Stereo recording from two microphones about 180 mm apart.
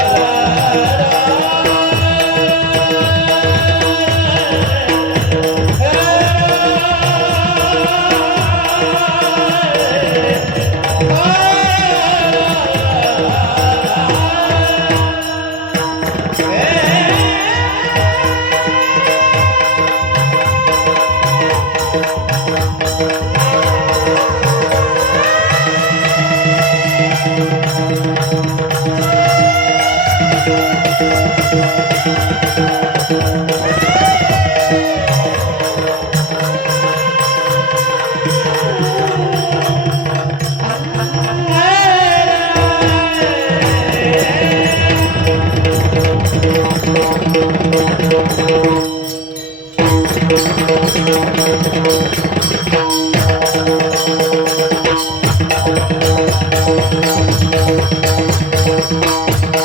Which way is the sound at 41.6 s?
50° right (ahead or behind).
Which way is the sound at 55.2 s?
50° right (ahead or behind).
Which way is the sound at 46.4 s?
50° right (ahead or behind).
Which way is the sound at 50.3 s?
50° right (ahead or behind).